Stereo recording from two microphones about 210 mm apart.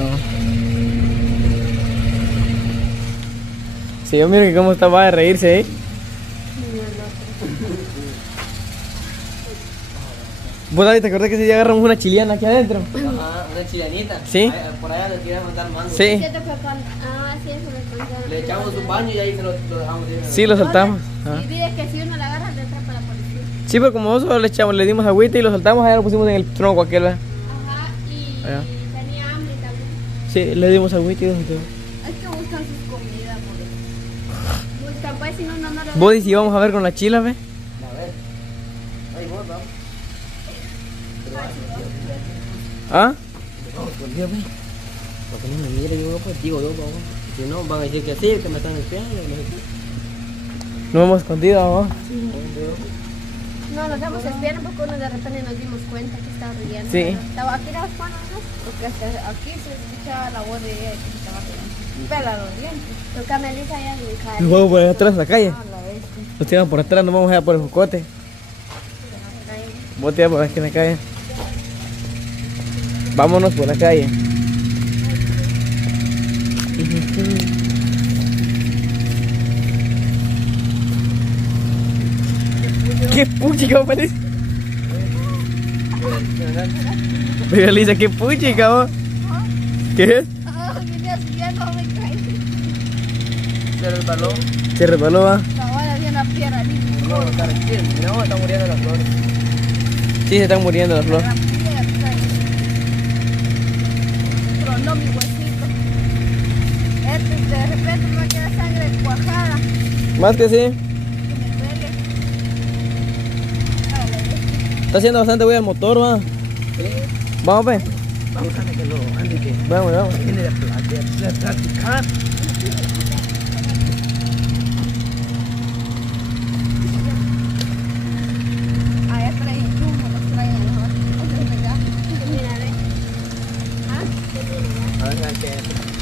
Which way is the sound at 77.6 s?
50° right (ahead or behind).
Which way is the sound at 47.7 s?
30° left (ahead or behind).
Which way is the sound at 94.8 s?
10° left (ahead or behind).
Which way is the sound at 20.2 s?
Centre (ahead or behind).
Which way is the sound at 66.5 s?
40° left (ahead or behind).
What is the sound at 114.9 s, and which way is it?
Speech, 25° left (ahead or behind).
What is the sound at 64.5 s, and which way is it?
A man's voice, 35° left (ahead or behind).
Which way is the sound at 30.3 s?
35° left (ahead or behind).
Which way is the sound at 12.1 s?
20° right (ahead or behind).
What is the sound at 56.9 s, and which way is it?
Speech, 5° left (ahead or behind).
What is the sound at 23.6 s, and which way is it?
Speech, centre (ahead or behind).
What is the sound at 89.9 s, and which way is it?
Speech, 5° left (ahead or behind).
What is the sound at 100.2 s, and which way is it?
Speech, centre (ahead or behind).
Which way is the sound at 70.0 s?
5° left (ahead or behind).